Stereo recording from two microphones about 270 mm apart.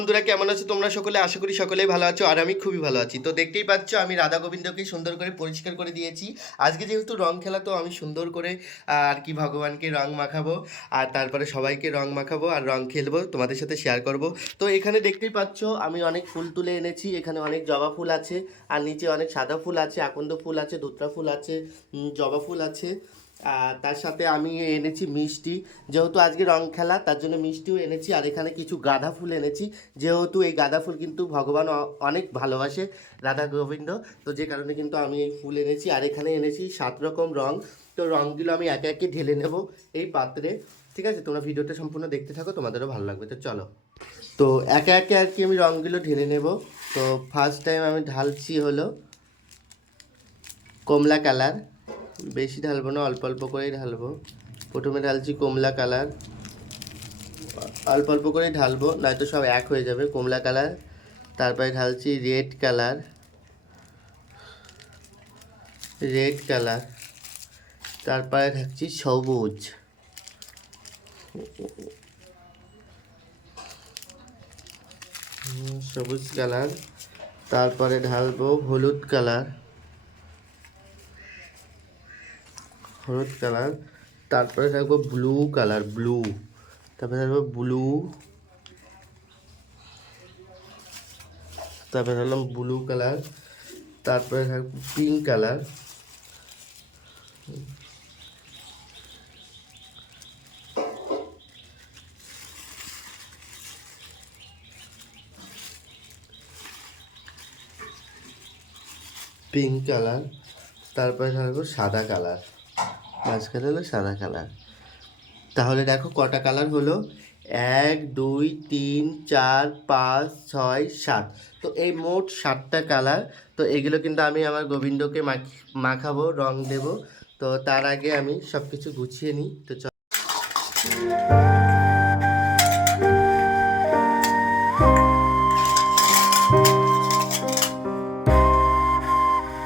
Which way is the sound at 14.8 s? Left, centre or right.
Centre.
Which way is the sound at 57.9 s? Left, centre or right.
Centre.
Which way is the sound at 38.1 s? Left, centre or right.
Centre.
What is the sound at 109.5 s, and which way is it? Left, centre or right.
Speech, centre.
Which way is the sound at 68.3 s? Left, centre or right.
Centre.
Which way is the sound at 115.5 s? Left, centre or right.
Centre.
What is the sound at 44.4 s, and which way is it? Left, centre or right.
Speech, centre.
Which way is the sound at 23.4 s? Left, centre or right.
Centre.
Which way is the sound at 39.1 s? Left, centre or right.
Centre.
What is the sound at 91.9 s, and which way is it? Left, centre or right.
Speech, centre.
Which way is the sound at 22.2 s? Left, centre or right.
Centre.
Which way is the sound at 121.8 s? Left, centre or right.
Centre.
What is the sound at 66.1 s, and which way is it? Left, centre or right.
Speech, centre.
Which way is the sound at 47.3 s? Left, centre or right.
Centre.